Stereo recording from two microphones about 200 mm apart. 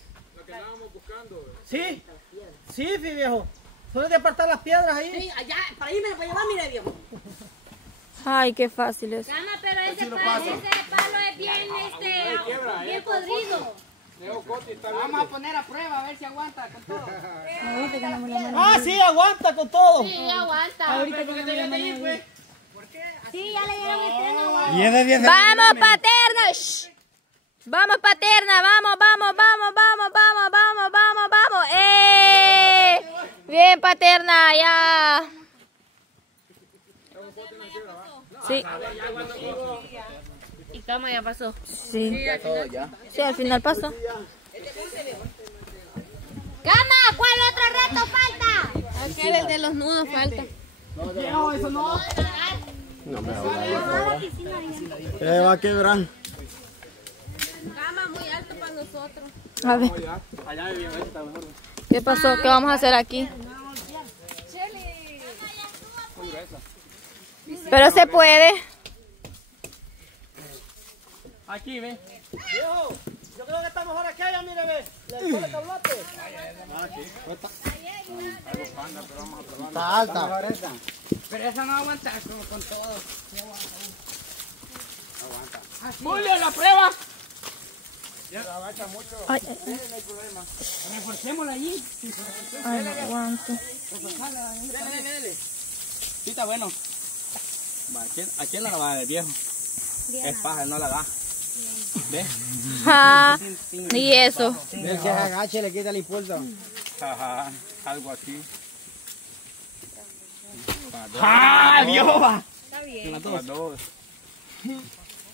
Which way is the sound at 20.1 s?
25° right (ahead or behind).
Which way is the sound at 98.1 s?
20° left (ahead or behind).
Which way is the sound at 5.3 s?
60° left (ahead or behind).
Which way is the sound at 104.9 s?
25° left (ahead or behind).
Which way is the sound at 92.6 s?
10° left (ahead or behind).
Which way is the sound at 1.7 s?
45° right (ahead or behind).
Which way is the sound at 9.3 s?
55° right (ahead or behind).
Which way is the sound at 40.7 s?
35° right (ahead or behind).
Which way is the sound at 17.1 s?
55° right (ahead or behind).